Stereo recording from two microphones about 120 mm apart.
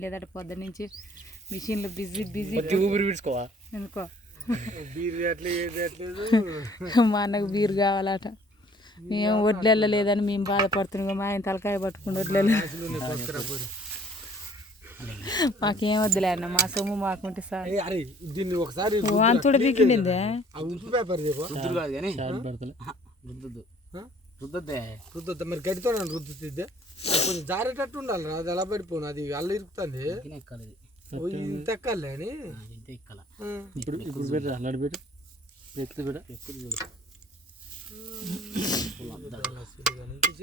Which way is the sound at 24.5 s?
25° left (ahead or behind).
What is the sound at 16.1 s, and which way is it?
Speech, centre (ahead or behind).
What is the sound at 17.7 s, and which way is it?
Speech, 60° right (ahead or behind).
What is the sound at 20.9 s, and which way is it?
Speech, 45° right (ahead or behind).